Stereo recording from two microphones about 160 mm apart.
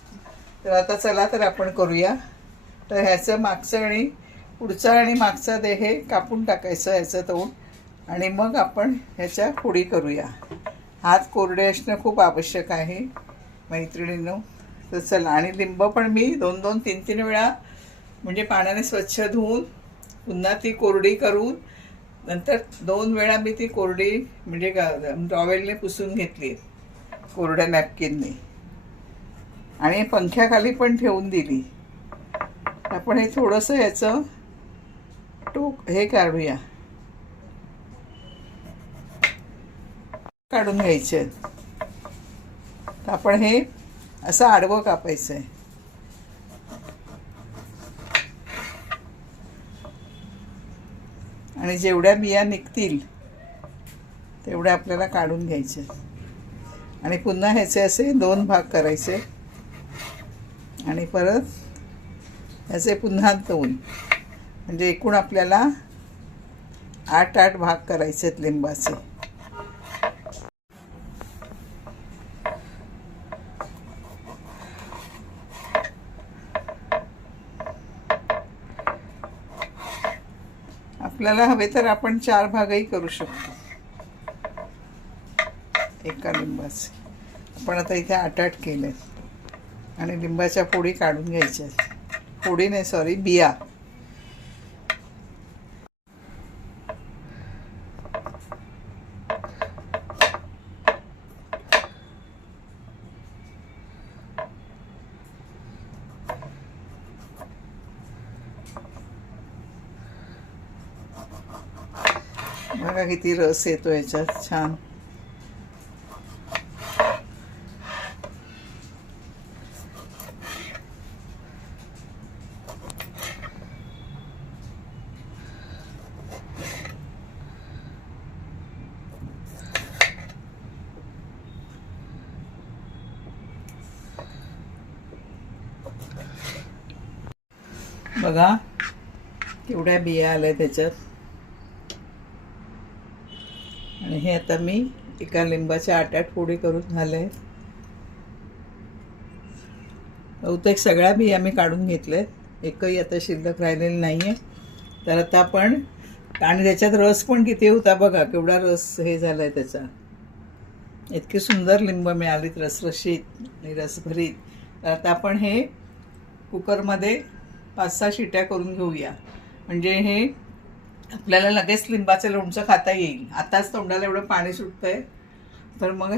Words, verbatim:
तर आता चला तर आपण करूया. तर ह्याचं मागचं आणि पुढचा आणि मागचा देह हे कापून टाकायचं ह्याचं तोंड आणि मग आपण ह्याच्या फोडी करूया. हात कोरडे असणं खूप आवश्यक आहे मैत्रिणींनो. तर चला. आणि लिंब पण मी दोन दोन तीन तीन वेळा म्हणजे पाण्याने स्वच्छ धुवून पुन्हा ती कोरडी करून नंतर दोन वेळा मी ती कोरडी म्हणजे टॉवेलने पुसून घेतली कोरड्या नॅपकिनने आणि पंख्याखाली पण ठेवून दिली. आपण हे थोडंसं ह्याचं टोक हे काढूया, काढून घ्यायचे. तर आपण हे असं आडवं कापायचं आहे. आणि जेवढ्या बिया निघतील तेवढ्या आपल्याला काढून घ्यायचे आणि पुन्हा ह्याचे असे दोन भाग करायचे आणि परत ह्याचे पुन्हा दोन म्हणजे एकूण आपल्याला आठ आठ भाग करायचे आहेत लिंबाचे. आपल्याला हवे तर आपण चार भागही करू शकतो एका लिंबाचे. आपण आता इथे आठ आठ केले आणि लिंबाच्या फोडी काढून घ्यायच्या. फोडी नाही सॉरी बिया. बघा किती रस येतो याच्यात छान. बघा केवढ्या बिया आल्या त्याच्यात. आणि हे आता मी एका लिंबाच्या आठ आठ फोडी करून झाले. बहुतेक सगळ्या बिया मी काढून घेतल्यात, एकही आता शिल्लक राहिलेली नाही आहे. तर आता आपण आणि त्याच्यात रस पण किती होता बघा, केवढा रस हे झाला आहे त्याचा. इतकी सुंदर लिंब मिळालीत रसरशीत आणि रसभरीत. तर आता आपण हे कुकरमध्ये पाच सहा शिट्या करून घेऊया म्हणजे हे आपल्याला लगेच लिंबाचं लोणचं खाता येईल. आताच तोंडाला एवढं पाणी सुटतंय तर मग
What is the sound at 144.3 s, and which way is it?
Speech, 40° left (ahead or behind).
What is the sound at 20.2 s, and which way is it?
Speech, 40° left (ahead or behind).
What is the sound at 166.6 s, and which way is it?
Speech, 35° left (ahead or behind).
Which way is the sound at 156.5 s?
40° left (ahead or behind).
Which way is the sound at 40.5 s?
5° left (ahead or behind).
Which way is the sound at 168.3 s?
35° left (ahead or behind).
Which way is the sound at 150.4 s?
30° left (ahead or behind).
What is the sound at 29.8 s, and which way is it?
Speech, 10° left (ahead or behind).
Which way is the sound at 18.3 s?
35° left (ahead or behind).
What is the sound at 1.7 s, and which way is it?
A woman's voice, 25° left (ahead or behind).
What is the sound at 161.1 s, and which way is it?
Speech, 45° left (ahead or behind).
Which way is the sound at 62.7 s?
15° left (ahead or behind).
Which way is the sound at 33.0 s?
10° left (ahead or behind).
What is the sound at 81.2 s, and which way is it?
A woman's voice, 5° left (ahead or behind).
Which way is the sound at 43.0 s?
5° left (ahead or behind).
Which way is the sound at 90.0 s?
5° left (ahead or behind).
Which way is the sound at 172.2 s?
35° left (ahead or behind).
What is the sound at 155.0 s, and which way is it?
Speech, 40° left (ahead or behind).